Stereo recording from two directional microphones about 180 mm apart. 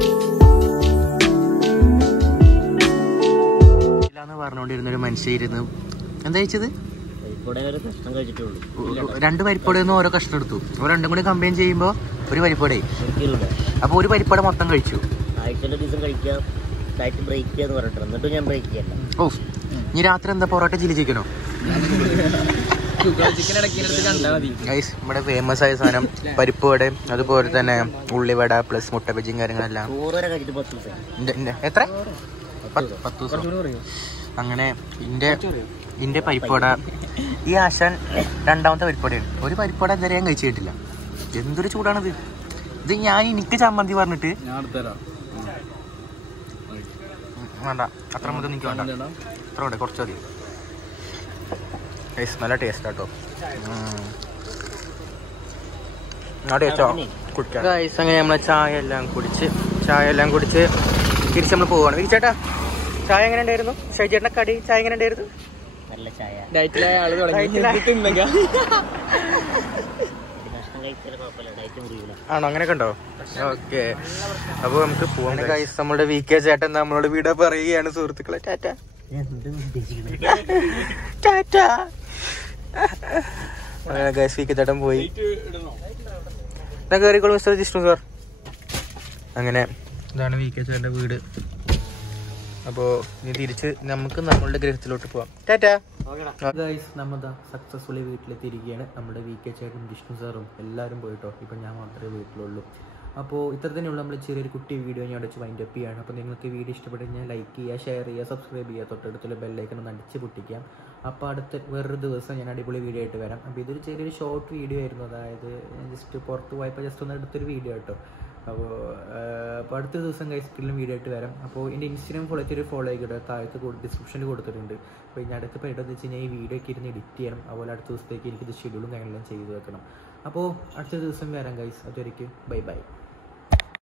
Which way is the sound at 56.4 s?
10° right (ahead or behind).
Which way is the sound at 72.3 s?
Centre (ahead or behind).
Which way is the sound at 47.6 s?
15° right (ahead or behind).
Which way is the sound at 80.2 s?
Centre (ahead or behind).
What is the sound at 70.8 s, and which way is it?
Speech, 30° right (ahead or behind).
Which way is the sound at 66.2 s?
40° right (ahead or behind).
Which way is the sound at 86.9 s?
15° right (ahead or behind).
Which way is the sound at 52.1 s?
10° right (ahead or behind).